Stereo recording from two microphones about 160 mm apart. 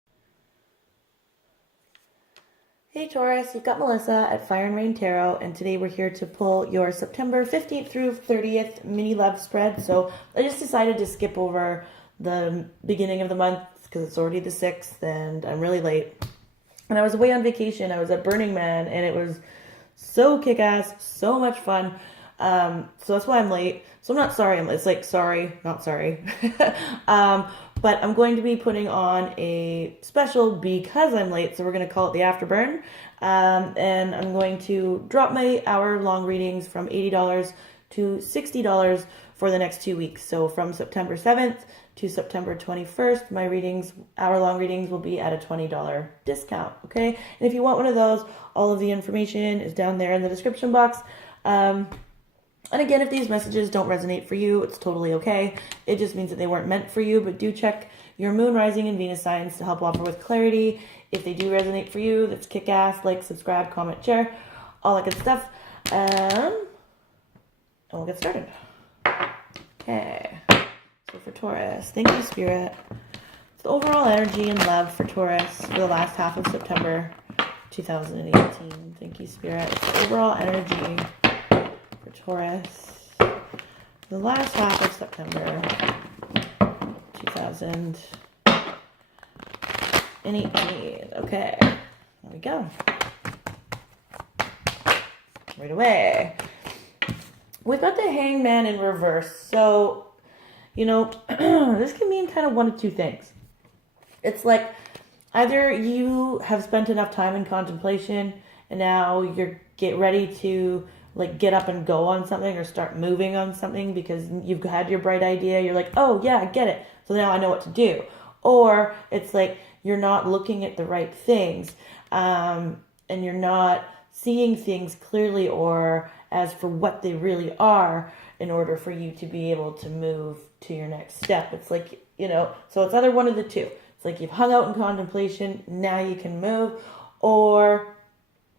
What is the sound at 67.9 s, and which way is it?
Speech, 40° right (ahead or behind).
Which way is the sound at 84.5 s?
30° right (ahead or behind).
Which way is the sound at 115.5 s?
45° right (ahead or behind).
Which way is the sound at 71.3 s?
50° right (ahead or behind).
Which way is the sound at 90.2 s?
50° right (ahead or behind).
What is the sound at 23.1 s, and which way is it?
Speech, 50° right (ahead or behind).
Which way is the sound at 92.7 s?
10° right (ahead or behind).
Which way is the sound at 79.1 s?
50° right (ahead or behind).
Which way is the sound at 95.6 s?
50° right (ahead or behind).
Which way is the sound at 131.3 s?
50° right (ahead or behind).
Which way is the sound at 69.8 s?
55° right (ahead or behind).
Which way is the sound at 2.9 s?
55° right (ahead or behind).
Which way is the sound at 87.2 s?
45° right (ahead or behind).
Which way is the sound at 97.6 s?
50° right (ahead or behind).